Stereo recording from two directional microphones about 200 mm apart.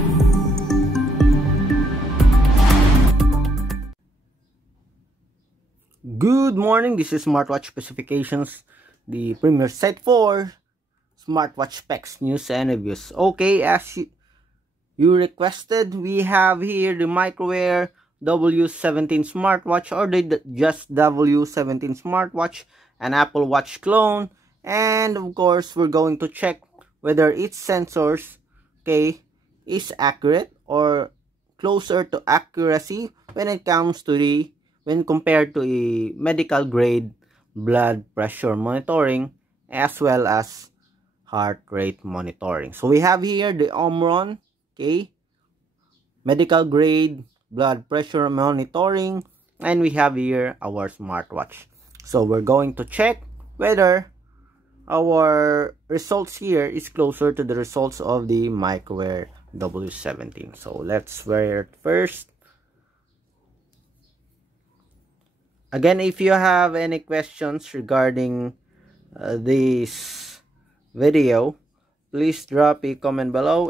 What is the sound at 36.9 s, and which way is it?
Speech, centre (ahead or behind).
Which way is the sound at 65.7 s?
5° right (ahead or behind).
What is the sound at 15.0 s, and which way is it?
Speech, 25° right (ahead or behind).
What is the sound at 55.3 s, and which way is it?
Speech, 15° right (ahead or behind).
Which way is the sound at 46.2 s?
25° right (ahead or behind).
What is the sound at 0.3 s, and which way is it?
Music, centre (ahead or behind).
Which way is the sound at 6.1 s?
15° right (ahead or behind).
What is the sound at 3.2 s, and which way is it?
Music, centre (ahead or behind).